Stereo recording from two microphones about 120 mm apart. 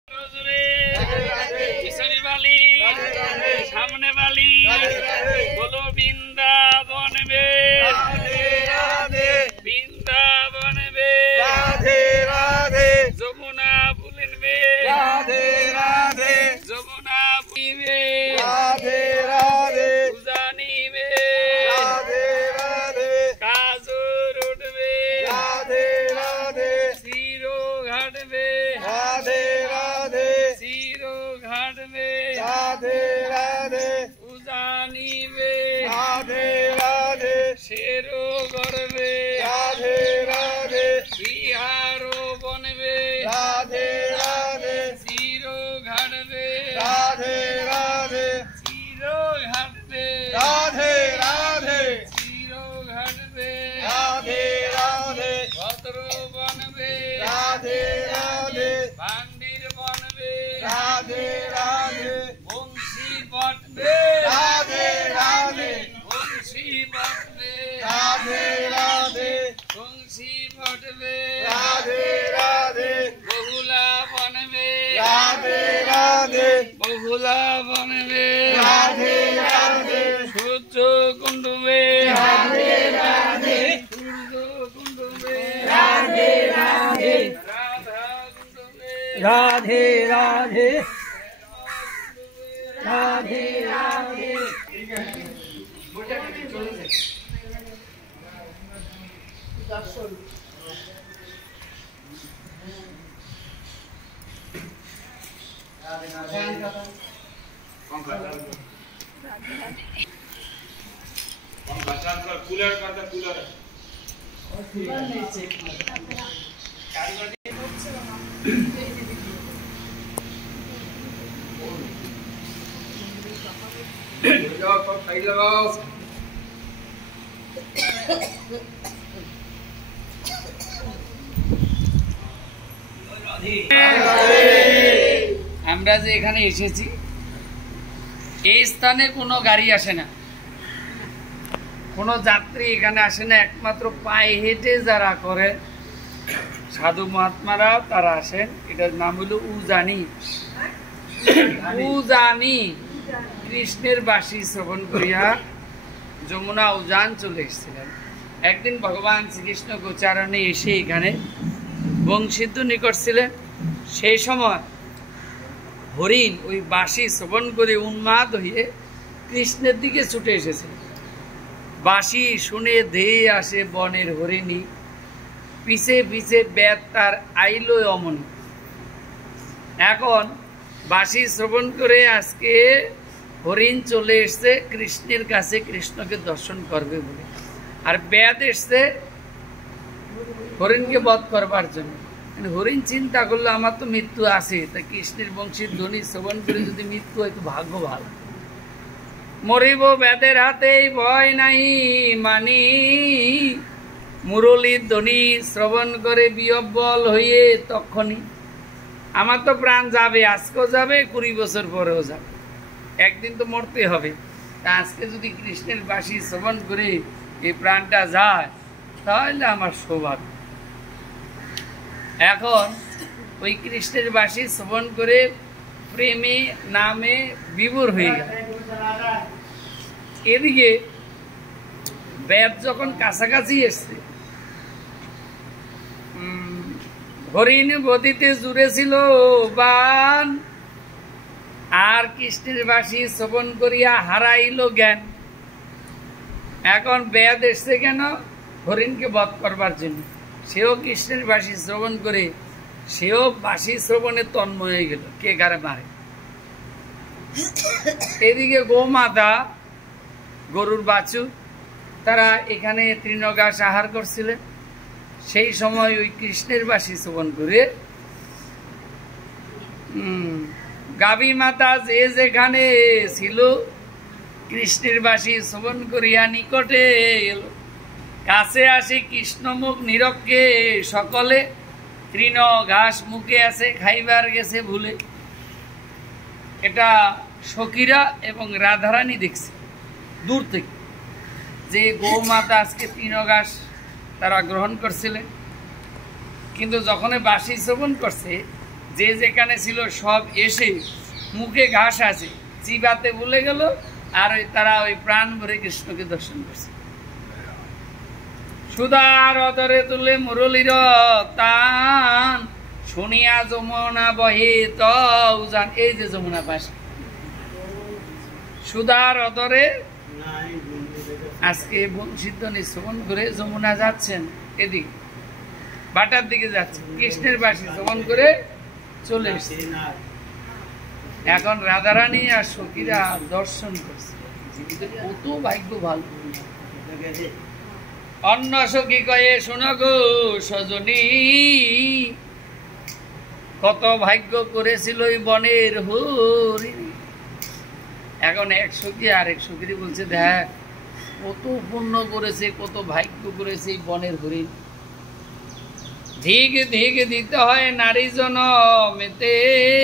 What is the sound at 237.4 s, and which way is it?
A man's voice, 20° left (ahead or behind).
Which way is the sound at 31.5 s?
Centre (ahead or behind).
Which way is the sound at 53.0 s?
20° right (ahead or behind).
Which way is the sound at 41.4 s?
10° right (ahead or behind).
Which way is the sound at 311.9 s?
10° left (ahead or behind).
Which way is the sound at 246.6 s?
15° left (ahead or behind).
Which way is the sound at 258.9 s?
5° left (ahead or behind).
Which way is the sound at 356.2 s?
5° left (ahead or behind).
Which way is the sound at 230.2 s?
25° left (ahead or behind).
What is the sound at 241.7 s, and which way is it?
A man's voice, 10° left (ahead or behind).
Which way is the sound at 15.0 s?
20° right (ahead or behind).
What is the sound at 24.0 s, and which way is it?
Male singing, 20° right (ahead or behind).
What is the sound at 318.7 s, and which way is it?
Speech, 25° left (ahead or behind).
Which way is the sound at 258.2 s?
20° left (ahead or behind).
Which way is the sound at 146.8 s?
30° left (ahead or behind).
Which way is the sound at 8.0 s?
20° left (ahead or behind).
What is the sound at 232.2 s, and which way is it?
A man's voice, 20° left (ahead or behind).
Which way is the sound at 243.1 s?
30° left (ahead or behind).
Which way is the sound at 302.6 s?
15° left (ahead or behind).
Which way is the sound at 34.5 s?
20° left (ahead or behind).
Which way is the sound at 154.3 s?
15° left (ahead or behind).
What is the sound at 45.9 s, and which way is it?
Chant, 5° right (ahead or behind).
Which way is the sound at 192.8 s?
20° left (ahead or behind).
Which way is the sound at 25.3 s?
15° left (ahead or behind).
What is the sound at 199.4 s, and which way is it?
A man's voice, 20° left (ahead or behind).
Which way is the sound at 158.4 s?
45° left (ahead or behind).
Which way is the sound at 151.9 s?
30° left (ahead or behind).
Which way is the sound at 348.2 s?
15° left (ahead or behind).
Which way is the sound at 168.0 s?
20° left (ahead or behind).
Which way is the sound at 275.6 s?
20° left (ahead or behind).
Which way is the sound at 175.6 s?
20° left (ahead or behind).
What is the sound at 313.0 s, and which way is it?
Speech, 15° left (ahead or behind).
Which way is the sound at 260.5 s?
15° left (ahead or behind).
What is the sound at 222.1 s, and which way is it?
Speech, 5° left (ahead or behind).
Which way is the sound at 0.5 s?
10° right (ahead or behind).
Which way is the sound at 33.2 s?
5° right (ahead or behind).